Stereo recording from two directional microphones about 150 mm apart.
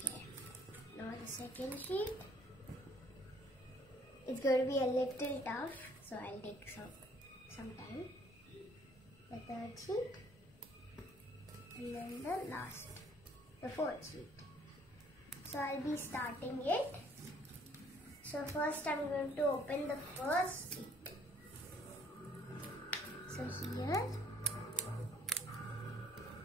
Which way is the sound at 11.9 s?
10° left (ahead or behind).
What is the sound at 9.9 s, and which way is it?
A woman's voice, 20° left (ahead or behind).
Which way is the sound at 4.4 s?
25° left (ahead or behind).